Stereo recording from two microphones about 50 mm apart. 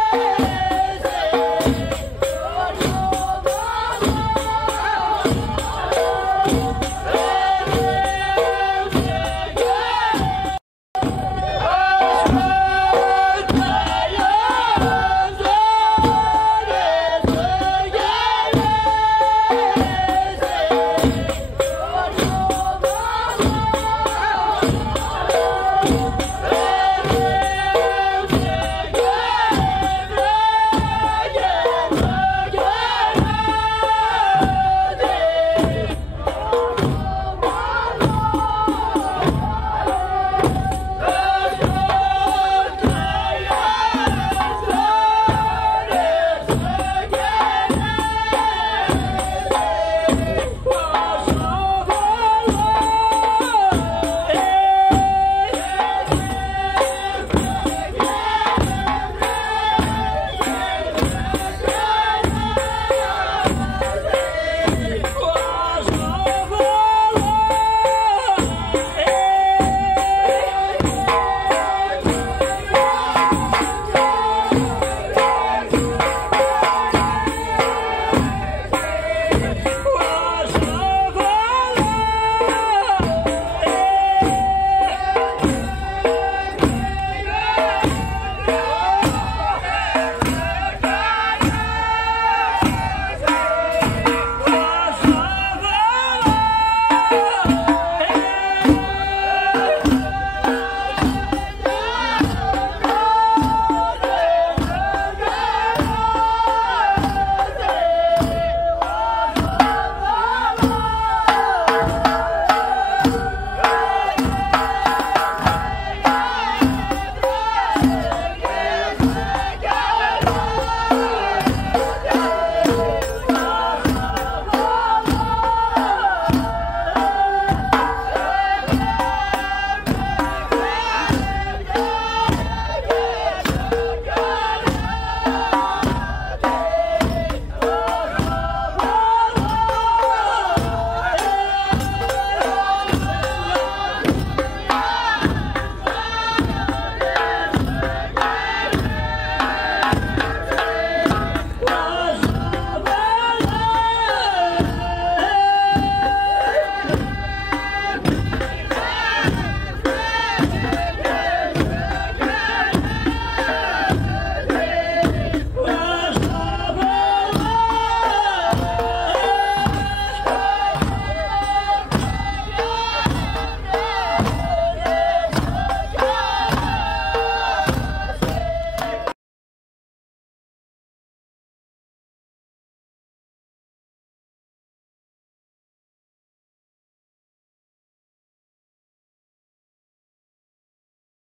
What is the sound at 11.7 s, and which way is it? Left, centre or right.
Music, right.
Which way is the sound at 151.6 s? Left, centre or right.
Centre.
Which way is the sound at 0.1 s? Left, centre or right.
Right.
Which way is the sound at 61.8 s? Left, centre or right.
Right.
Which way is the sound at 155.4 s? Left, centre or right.
Left.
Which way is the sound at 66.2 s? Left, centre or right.
Right.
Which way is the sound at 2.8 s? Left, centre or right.
Right.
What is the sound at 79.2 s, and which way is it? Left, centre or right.
Music, right.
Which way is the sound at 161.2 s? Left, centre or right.
Right.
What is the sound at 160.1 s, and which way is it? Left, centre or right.
Music, right.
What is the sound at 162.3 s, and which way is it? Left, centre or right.
Music, right.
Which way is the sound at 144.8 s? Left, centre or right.
Centre.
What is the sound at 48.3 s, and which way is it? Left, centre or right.
Music, right.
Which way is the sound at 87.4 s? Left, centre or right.
Right.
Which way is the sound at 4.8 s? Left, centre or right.
Right.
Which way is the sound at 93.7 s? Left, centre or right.
Right.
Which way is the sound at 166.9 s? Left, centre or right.
Centre.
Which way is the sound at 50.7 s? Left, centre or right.
Right.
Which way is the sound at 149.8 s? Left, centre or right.
Centre.